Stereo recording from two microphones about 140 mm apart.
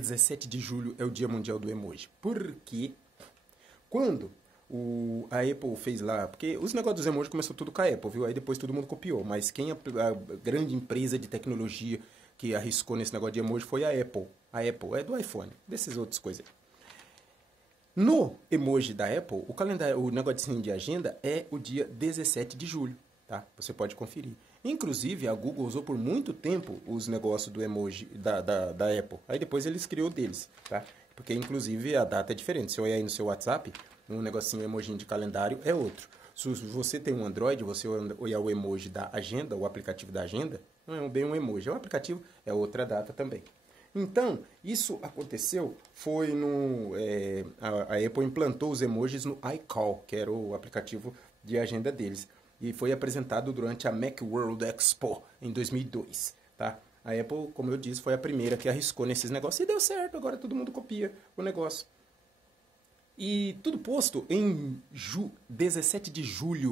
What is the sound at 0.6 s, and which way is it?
Speech, 10° right (ahead or behind).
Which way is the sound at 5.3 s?
5° right (ahead or behind).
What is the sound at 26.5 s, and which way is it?
Speech, 35° right (ahead or behind).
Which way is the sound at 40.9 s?
5° right (ahead or behind).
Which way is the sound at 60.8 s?
Centre (ahead or behind).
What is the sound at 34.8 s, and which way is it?
Speech, 40° right (ahead or behind).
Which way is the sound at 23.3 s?
10° right (ahead or behind).